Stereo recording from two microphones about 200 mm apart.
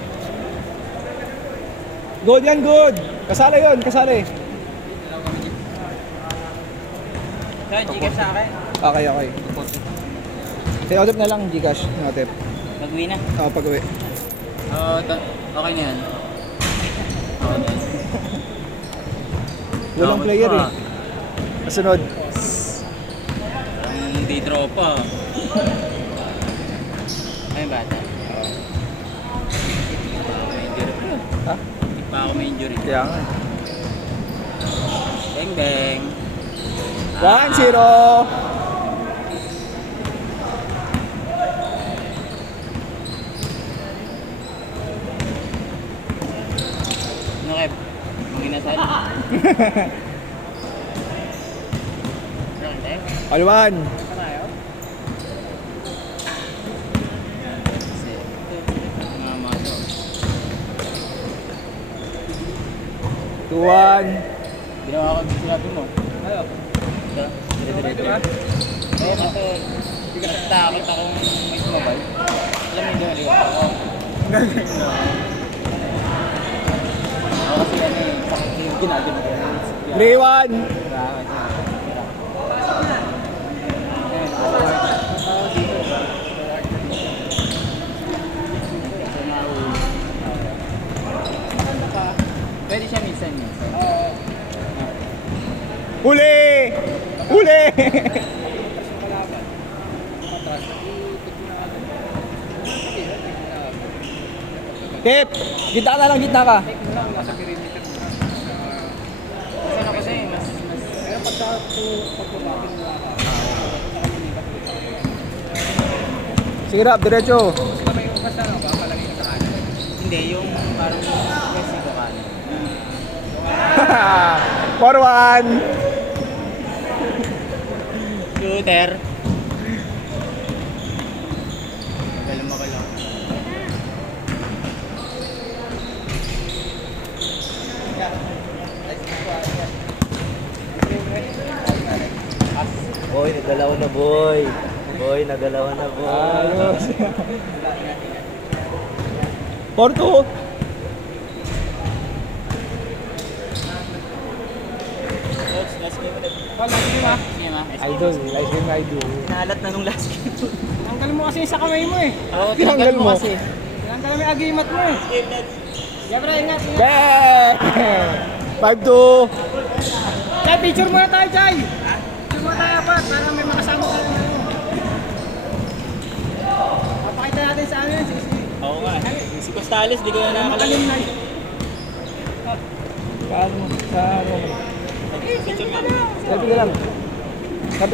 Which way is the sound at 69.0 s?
50° left (ahead or behind).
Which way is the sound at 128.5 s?
35° left (ahead or behind).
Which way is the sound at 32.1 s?
55° left (ahead or behind).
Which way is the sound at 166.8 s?
30° right (ahead or behind).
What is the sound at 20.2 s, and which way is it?
Speech, 35° right (ahead or behind).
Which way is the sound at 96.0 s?
35° left (ahead or behind).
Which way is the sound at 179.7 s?
30° right (ahead or behind).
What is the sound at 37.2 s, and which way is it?
Speech, 35° right (ahead or behind).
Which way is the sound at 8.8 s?
35° right (ahead or behind).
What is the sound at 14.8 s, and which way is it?
Speech, 20° left (ahead or behind).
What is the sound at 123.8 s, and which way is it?
Speech, 10° right (ahead or behind).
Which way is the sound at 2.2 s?
35° right (ahead or behind).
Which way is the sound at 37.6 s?
30° right (ahead or behind).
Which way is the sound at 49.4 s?
40° left (ahead or behind).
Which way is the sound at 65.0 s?
20° left (ahead or behind).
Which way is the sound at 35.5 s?
15° left (ahead or behind).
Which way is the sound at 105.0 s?
35° left (ahead or behind).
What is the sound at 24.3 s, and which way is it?
Speech, 60° left (ahead or behind).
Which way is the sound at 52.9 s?
35° left (ahead or behind).